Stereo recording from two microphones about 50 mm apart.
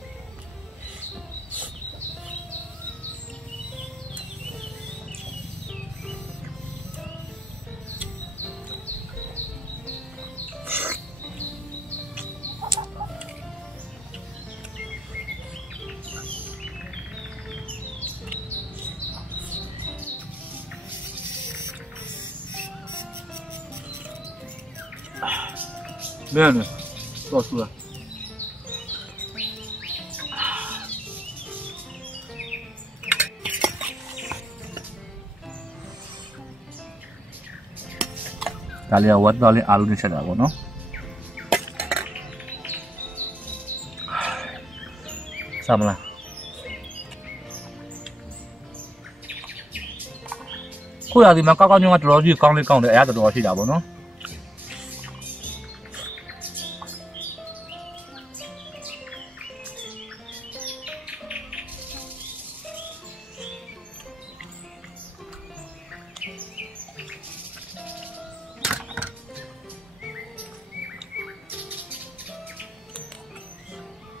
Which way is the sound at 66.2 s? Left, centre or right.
Right.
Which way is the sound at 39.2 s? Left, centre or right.
Right.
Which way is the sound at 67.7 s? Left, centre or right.
Right.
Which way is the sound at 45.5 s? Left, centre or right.
Centre.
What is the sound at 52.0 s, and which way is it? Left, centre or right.
Speech, right.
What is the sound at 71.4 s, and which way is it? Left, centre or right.
Music, right.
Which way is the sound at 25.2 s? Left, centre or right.
Right.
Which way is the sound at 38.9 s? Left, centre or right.
Right.